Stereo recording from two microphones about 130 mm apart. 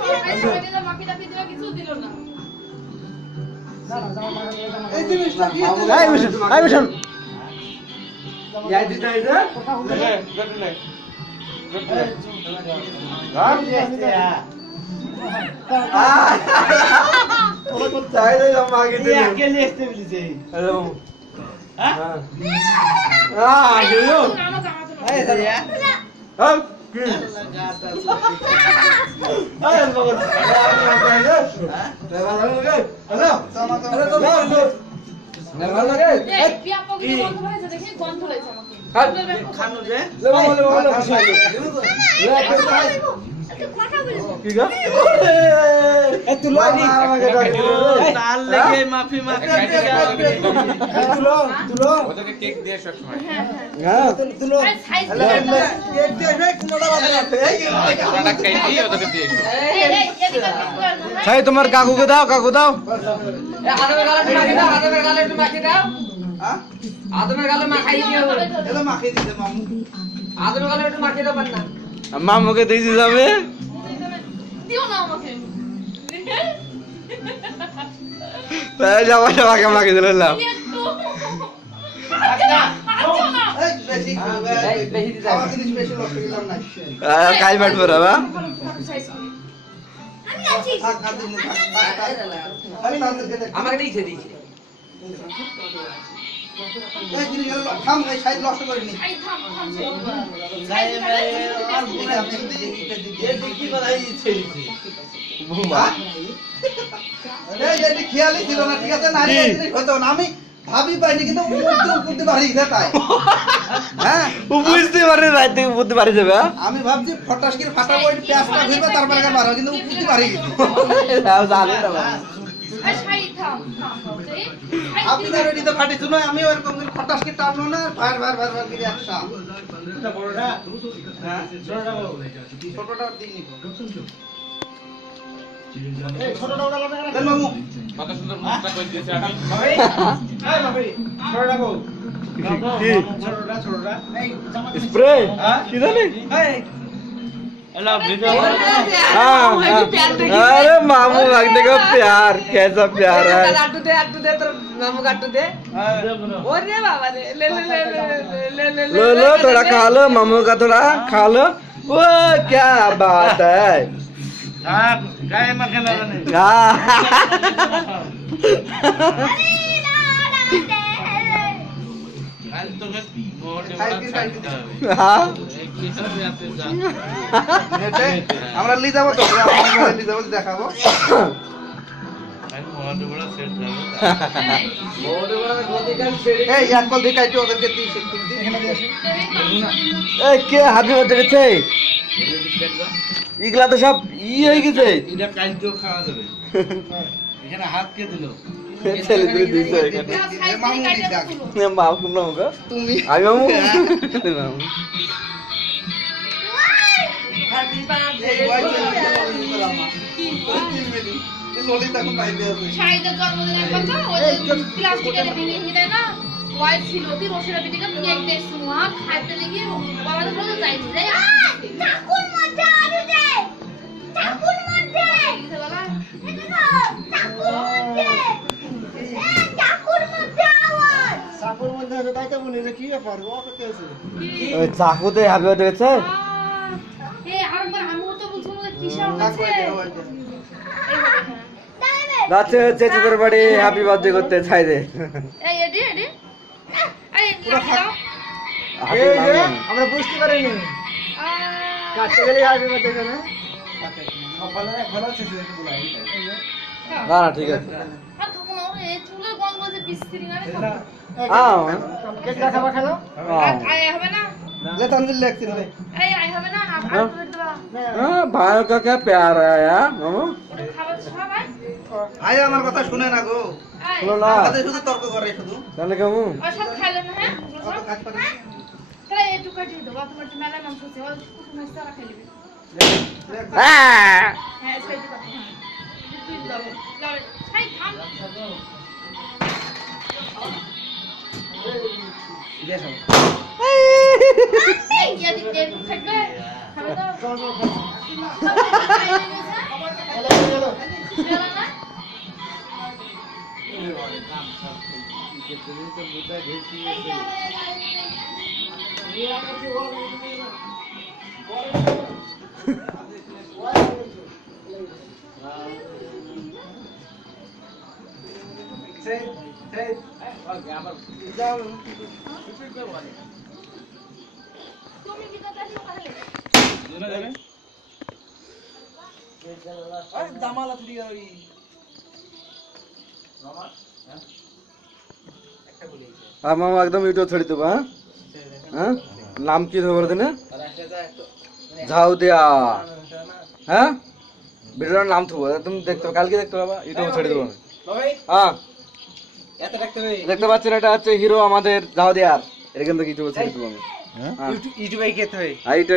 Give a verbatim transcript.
মাফি মাফি তুলো তুলো ওদেরকে কেক দিয়ে সব সময় হ্যাঁ তুলো কেক দিয়ে ভাই কোনটা বানাবে কোনটা খাইছি ওদেরকে দিয়ে ভাই তোমার কাকুকে দাও কাকু দাও এ আদমের গালে মাখি দাও আদমের গালে একটু মাখি দাও হ্যাঁ আদমের গালে মাখাই দিও এলো মাখি দিতে মামু আদমের গালে একটু মাখি দাও পান্না মামুকে দিতে যাবে দিও না আমাকে তাই যাওয়া যাওয়া কেমন লাগে দিলাম কাজ বাট পড়া বা আমাকে দিয়েছে দিয়েছে খেয়ালই ছিল না ঠিক আছে নারী হতো না আমি ভাবি পাইনি কিন্তু বুদ্ধি বাড়ি তাই হ্যাঁ বুঝতে পারে রাতে বুদ্ধি বাড়ি যাবে আমি ভাবছি ফটাস করে ফাটাবো ওই পেঁয়াজটা ঘুরবে তারপরে আর মারো কিন্তু বুদ্ধি বাড়ি গেছে তাও জানে না ভাই আই ছাই থাম থাম আপনি রেডি তো ফাটি শুনো আমি ওরকম করে ফটাস করে টানলো না ভার ভার ভার ভার করে একটা এটা বড়টা হ্যাঁ ছোটটা বড় ছোটটা দিই নিব এই ছোটটা ওটা লাগা দেন মামু কত সুন্দর মুখটা কই দিয়েছে আমি ভাই এই ভাই ছোটটা বউ কি ছোটটা ছোটটা এই স্প্রে কি জানি এই এলা ভিডিও हां अरे मामू लगने का प्यार कैसा प्यार है अट्टू दे अट्टू दे तो मामू अट्टू दे ओरे बाबा रे ले ले ले ले ले लो लो थोड़ा खा लो मामू का थोड़ा खा लो वो क्या बात है हां गाय मखना नहीं हां तो मैं बहुत हां আমরা লি যাব তো আমরা লি যাব দেখাবো এগুলা তো সব ই হয়ে গেছে। চাকুতে হাবি হয়েছে যাচ্ছে হচ্ছে তোদের বাড়ি হ্যাপি বার্থডে করতে চাই রে। আমরা বুঝতে পারিনি কাটতে গেলে হ্যাপি বার্থডে করে সকালে একবার আছে না না ঠিক আছে भाई का क्या प्यार है यार आया আমার কথা শুনে না গো শুনো না আমাদের শুধু তর্ক করে শুধু তাহলে কেমন আর সব খাইলো না হ্যাঁ কত কাজ করে তাহলে একটু কাটিয়ে দাও তোমার যে মেলা মাংস আছে ওই কিছু মশলা রাখা দিবে হ্যাঁ হ্যাঁ সেই কথা তুই দাও দাও সেই থাম দেখো এই যদি একটু থাকবে খাবে তো চল চল চলো চলো চলো না ए वाले काम सब कितने तो बुता घेसी है ये आगे से हो से से और क्या पर जाओ किसी पे वाले तुम की तो कैसे कर ले दोनों जाने अरे दामाला थोड़ी आई मामा एकदम यूट्यूब छोड़ी तो हाँ हाँ नाम की तो बोल देना जाओ दिया हाँ वीडियो नाम तो बोल तुम देखते हो कल की देखते हो बाबा यूट्यूब छोड़ी तो हाँ देखते बात चला था हीरो हमारे जाओ दिया यार इरकन तो यूट्यूब छोड़ी तो हाँ यूट्यूब ही कहते हैं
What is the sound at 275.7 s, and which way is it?
Speech, 15° right (ahead or behind).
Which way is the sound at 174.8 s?
Centre (ahead or behind).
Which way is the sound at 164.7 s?
10° right (ahead or behind).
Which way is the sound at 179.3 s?
10° right (ahead or behind).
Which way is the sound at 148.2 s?
30° right (ahead or behind).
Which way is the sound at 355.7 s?
15° right (ahead or behind).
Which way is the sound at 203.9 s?
5° left (ahead or behind).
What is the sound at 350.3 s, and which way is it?
A man's voice, 5° right (ahead or behind).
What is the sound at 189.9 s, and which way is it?
Music, 5° left (ahead or behind).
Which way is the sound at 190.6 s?
20° right (ahead or behind).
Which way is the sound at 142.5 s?
5° right (ahead or behind).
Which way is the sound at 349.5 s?
55° right (ahead or behind).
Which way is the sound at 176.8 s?
Centre (ahead or behind).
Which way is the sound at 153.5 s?
30° right (ahead or behind).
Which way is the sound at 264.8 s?
90° right.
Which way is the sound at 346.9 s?
5° right (ahead or behind).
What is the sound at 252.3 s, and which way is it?
Speech, 5° left (ahead or behind).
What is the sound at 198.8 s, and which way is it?
A man's voice, centre (ahead or behind).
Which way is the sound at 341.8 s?
10° right (ahead or behind).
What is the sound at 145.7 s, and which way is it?
Speech, 15° right (ahead or behind).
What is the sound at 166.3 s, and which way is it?
Speech, 5° right (ahead or behind).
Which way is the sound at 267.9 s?
15° right (ahead or behind).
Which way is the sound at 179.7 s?
5° left (ahead or behind).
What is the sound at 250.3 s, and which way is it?
Music, 5° right (ahead or behind).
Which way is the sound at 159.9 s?
5° left (ahead or behind).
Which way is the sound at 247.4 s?
70° right (ahead or behind).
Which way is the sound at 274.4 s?
50° right (ahead or behind).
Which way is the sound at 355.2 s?
25° right (ahead or behind).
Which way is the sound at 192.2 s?
90° right.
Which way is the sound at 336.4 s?
15° right (ahead or behind).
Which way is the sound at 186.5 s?
25° right (ahead or behind).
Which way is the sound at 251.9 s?
30° left (ahead or behind).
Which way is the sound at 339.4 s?
15° right (ahead or behind).